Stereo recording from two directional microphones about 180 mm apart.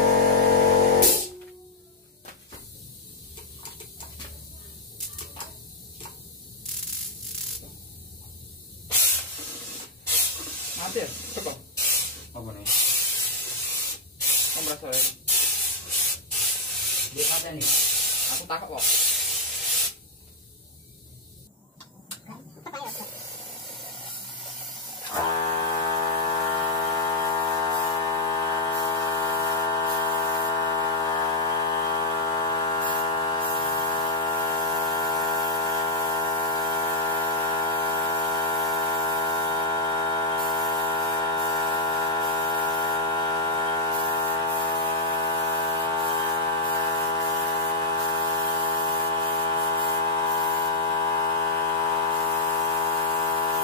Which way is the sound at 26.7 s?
20° left (ahead or behind).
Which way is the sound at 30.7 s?
20° left (ahead or behind).